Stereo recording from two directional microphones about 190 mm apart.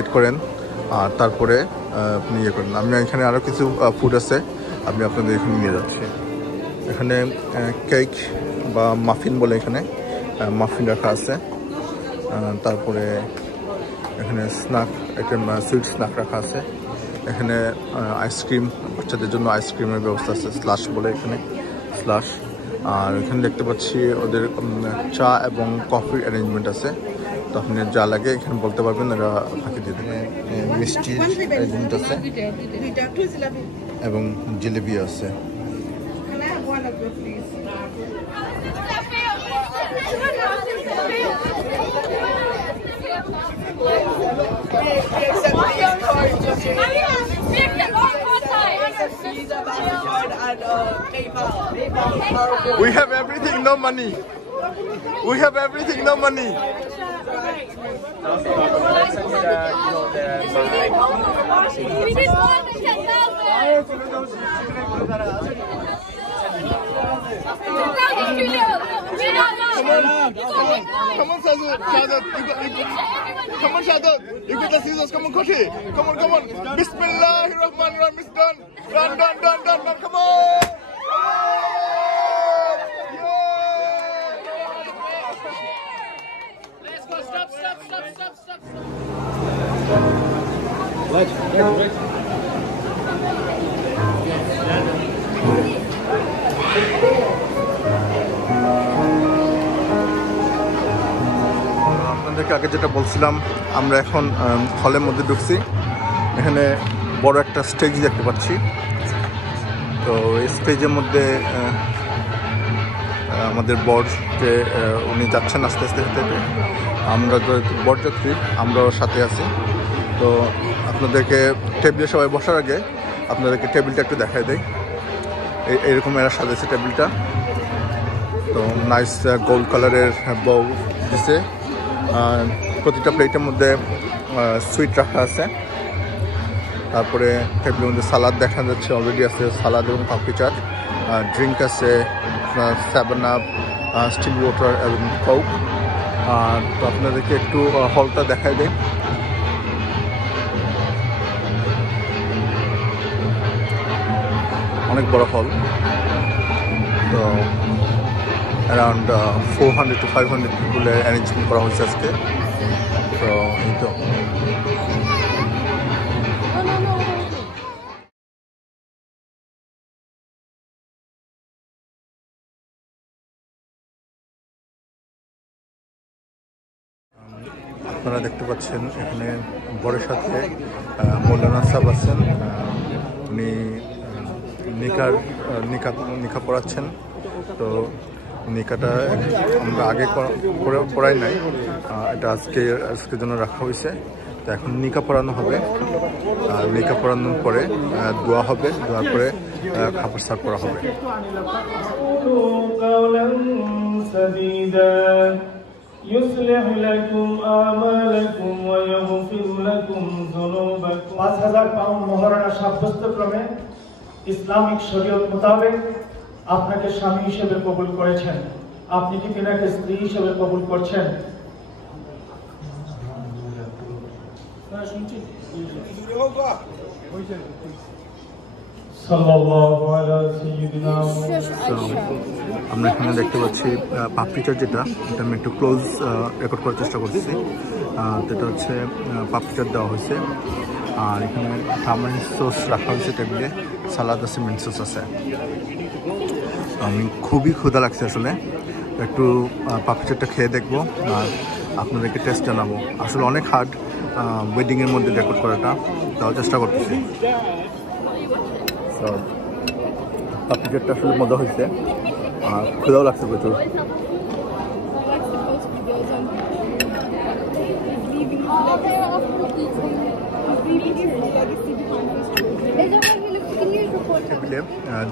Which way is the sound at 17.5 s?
15° left (ahead or behind).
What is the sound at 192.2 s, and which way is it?
A man's voice, 10° left (ahead or behind).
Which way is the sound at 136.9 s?
15° left (ahead or behind).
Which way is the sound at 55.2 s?
20° left (ahead or behind).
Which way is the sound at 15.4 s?
10° left (ahead or behind).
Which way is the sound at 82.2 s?
25° left (ahead or behind).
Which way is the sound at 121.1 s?
25° left (ahead or behind).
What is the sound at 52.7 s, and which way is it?
A man's voice, 20° left (ahead or behind).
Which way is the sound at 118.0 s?
25° left (ahead or behind).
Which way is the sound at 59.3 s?
30° right (ahead or behind).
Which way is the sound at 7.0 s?
15° left (ahead or behind).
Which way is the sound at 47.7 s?
30° left (ahead or behind).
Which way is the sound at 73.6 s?
55° left (ahead or behind).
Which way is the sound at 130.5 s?
25° left (ahead or behind).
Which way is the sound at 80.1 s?
30° left (ahead or behind).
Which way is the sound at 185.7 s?
5° left (ahead or behind).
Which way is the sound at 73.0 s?
25° right (ahead or behind).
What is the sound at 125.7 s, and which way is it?
A man's voice, 15° left (ahead or behind).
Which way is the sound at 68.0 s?
5° left (ahead or behind).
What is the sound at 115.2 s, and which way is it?
A man's voice, 15° left (ahead or behind).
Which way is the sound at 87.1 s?
45° left (ahead or behind).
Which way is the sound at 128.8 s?
15° left (ahead or behind).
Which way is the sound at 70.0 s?
40° right (ahead or behind).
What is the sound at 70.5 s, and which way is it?
Chatter, 25° right (ahead or behind).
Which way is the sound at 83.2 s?
35° left (ahead or behind).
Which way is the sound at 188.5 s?
5° left (ahead or behind).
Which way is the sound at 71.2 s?
55° left (ahead or behind).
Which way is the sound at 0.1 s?
20° left (ahead or behind).